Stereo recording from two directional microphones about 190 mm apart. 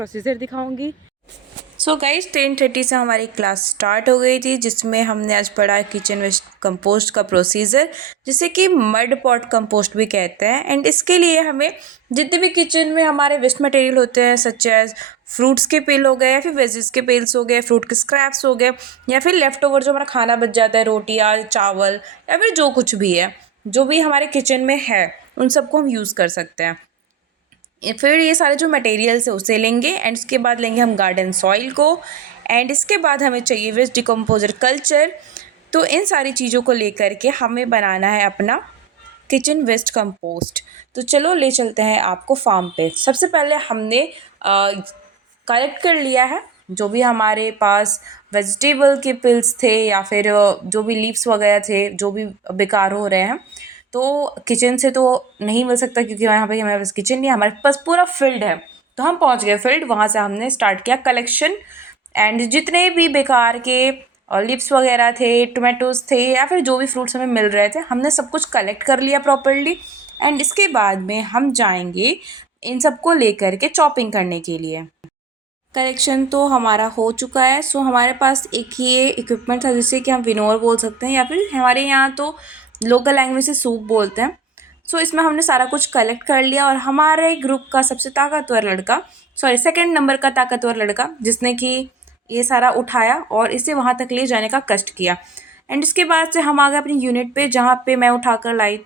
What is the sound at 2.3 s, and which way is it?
A woman's voice, 50° right (ahead or behind).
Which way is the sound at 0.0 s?
20° right (ahead or behind).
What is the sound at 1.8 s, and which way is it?
Speech, 30° right (ahead or behind).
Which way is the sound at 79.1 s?
15° right (ahead or behind).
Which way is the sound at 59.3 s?
10° right (ahead or behind).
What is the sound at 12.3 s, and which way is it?
A woman's voice, 20° right (ahead or behind).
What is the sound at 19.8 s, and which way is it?
Speech, 30° right (ahead or behind).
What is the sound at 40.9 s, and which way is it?
Speech, 35° right (ahead or behind).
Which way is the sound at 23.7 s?
35° right (ahead or behind).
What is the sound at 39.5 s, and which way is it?
A woman's voice, 45° right (ahead or behind).